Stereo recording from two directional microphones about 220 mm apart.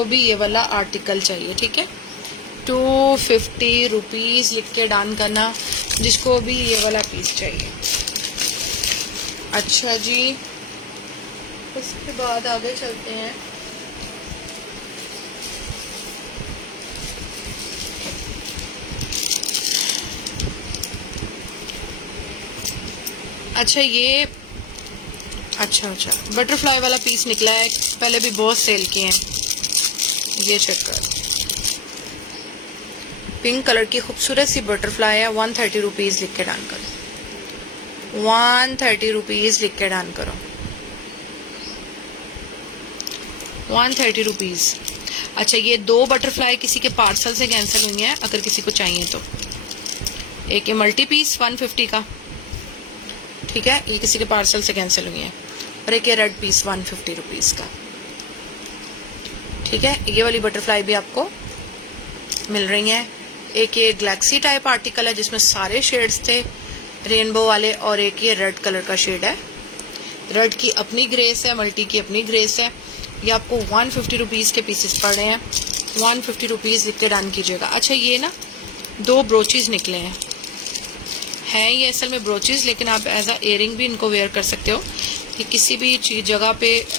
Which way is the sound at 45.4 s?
30° left (ahead or behind).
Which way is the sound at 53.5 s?
10° left (ahead or behind).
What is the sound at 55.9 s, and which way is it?
A woman's voice, 10° left (ahead or behind).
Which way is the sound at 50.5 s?
30° left (ahead or behind).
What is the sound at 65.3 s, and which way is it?
Speech, 5° left (ahead or behind).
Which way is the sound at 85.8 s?
25° left (ahead or behind).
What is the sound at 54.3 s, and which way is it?
Speech, 25° left (ahead or behind).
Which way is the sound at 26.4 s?
20° left (ahead or behind).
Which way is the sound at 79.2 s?
30° left (ahead or behind).